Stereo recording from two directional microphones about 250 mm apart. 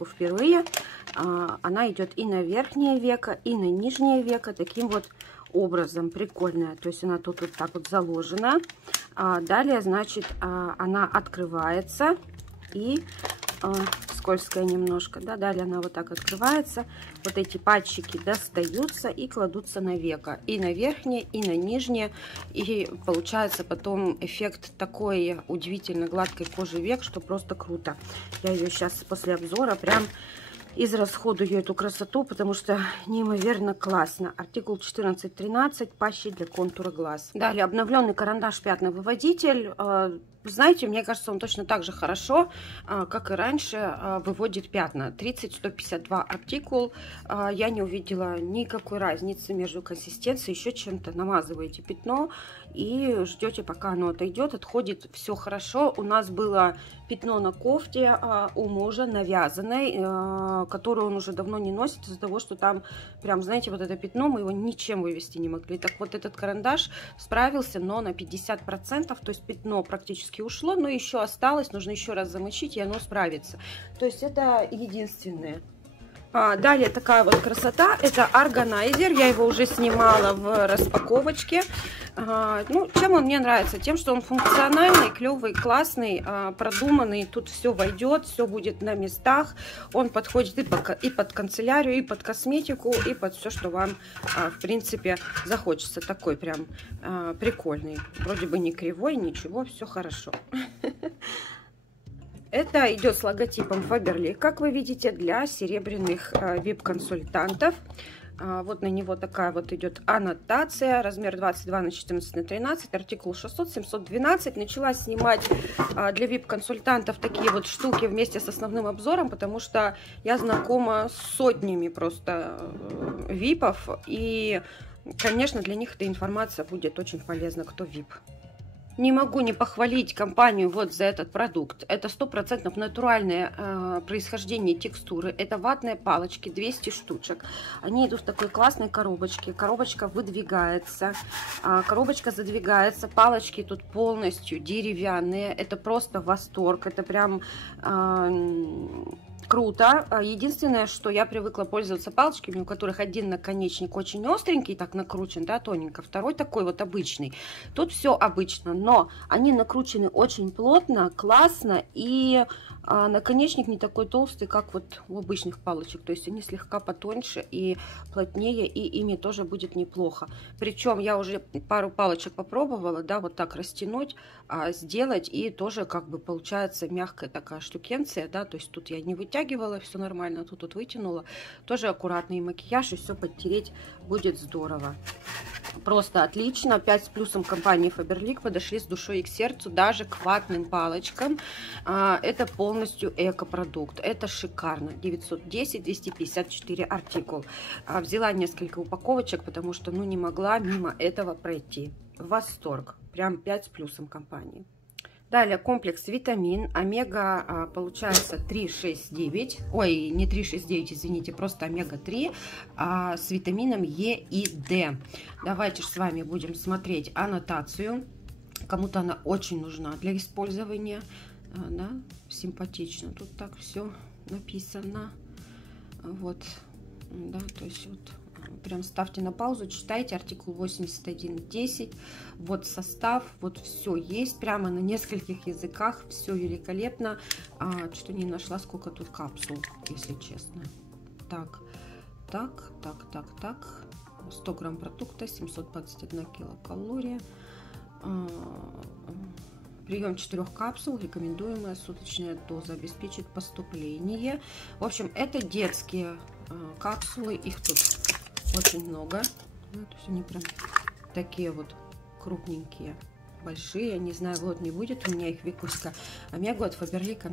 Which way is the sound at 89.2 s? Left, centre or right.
Centre.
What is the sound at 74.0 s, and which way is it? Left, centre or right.
A woman's voice, centre.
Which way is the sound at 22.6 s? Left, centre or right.
Centre.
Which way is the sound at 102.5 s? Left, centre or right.
Centre.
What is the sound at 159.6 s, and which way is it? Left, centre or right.
A woman's voice, right.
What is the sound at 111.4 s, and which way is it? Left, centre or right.
Speech, centre.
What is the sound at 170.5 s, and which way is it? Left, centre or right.
A woman's voice, centre.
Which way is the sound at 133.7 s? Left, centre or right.
Centre.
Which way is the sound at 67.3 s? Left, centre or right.
Centre.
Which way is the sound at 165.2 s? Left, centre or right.
Centre.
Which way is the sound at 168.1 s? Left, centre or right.
Centre.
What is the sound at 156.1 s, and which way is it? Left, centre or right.
A woman's voice, centre.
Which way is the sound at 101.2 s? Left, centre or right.
Centre.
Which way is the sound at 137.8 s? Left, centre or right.
Centre.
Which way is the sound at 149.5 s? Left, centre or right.
Centre.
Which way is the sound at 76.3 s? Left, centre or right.
Centre.